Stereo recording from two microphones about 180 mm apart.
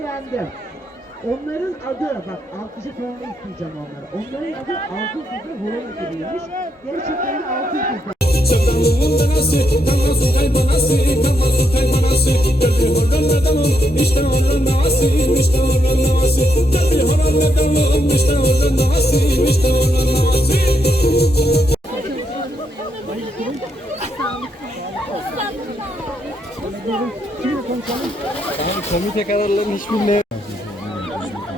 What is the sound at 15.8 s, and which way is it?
Music, 60° left (ahead or behind).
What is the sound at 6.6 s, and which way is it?
Speech, 50° right (ahead or behind).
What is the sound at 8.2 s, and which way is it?
Music, 60° left (ahead or behind).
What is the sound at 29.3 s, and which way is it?
Speech, 45° left (ahead or behind).